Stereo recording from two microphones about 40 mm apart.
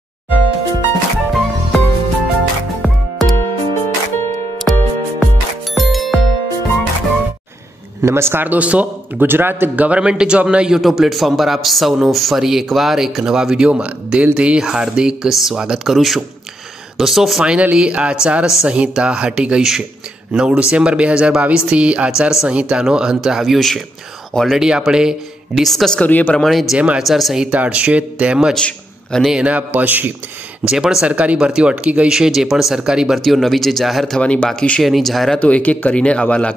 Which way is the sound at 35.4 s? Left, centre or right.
Left.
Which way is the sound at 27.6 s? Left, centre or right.
Right.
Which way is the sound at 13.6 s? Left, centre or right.
Right.